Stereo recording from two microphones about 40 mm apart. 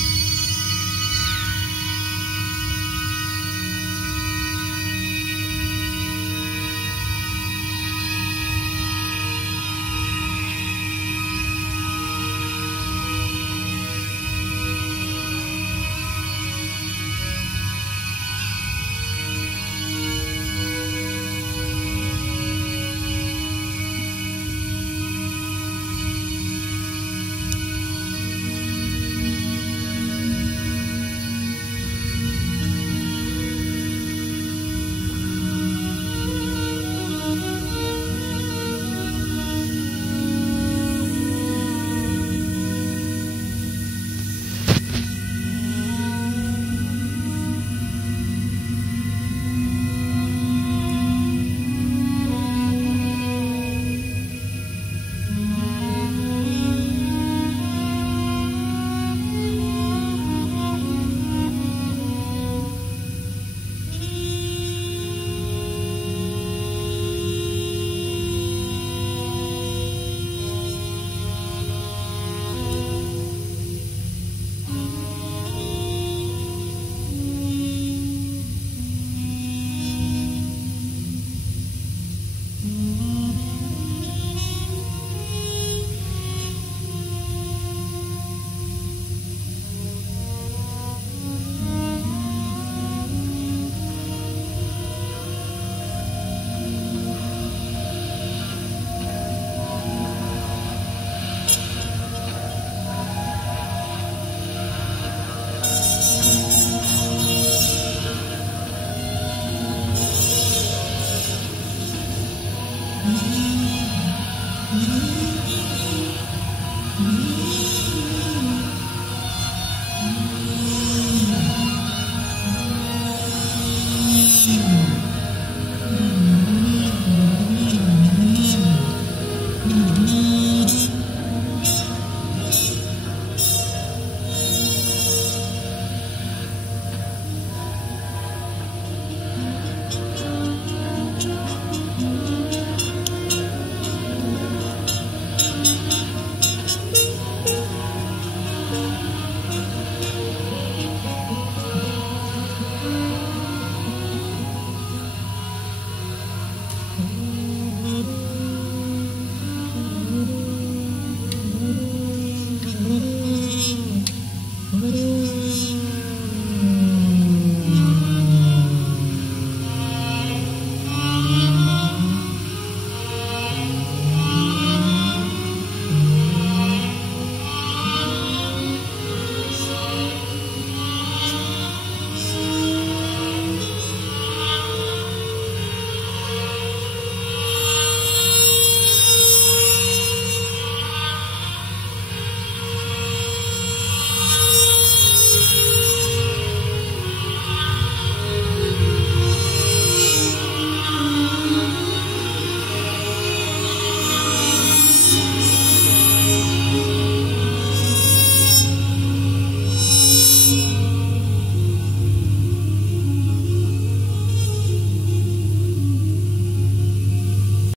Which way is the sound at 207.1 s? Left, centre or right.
Centre.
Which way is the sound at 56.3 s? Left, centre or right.
Left.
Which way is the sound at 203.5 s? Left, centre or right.
Right.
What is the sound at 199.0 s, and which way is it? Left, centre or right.
Music, right.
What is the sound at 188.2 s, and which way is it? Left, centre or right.
Music, right.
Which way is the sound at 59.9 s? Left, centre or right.
Centre.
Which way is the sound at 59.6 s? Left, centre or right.
Left.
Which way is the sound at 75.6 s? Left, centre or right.
Centre.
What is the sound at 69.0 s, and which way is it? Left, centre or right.
Music, left.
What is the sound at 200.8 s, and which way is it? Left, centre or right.
Music, centre.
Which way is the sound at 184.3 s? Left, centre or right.
Right.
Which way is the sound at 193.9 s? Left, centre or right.
Right.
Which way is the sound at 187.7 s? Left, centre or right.
Right.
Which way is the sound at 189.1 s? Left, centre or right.
Left.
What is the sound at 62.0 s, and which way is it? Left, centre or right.
Music, centre.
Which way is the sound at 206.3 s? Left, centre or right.
Centre.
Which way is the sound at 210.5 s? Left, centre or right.
Right.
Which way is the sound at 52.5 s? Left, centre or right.
Left.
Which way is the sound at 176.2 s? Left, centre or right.
Centre.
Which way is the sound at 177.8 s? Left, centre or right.
Centre.